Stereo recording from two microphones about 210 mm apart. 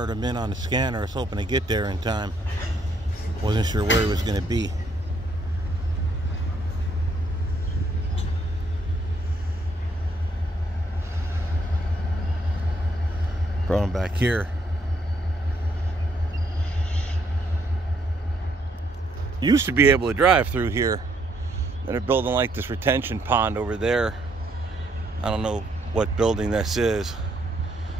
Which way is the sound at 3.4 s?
20° right (ahead or behind).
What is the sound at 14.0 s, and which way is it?
Speech, 10° right (ahead or behind).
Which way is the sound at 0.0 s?
20° right (ahead or behind).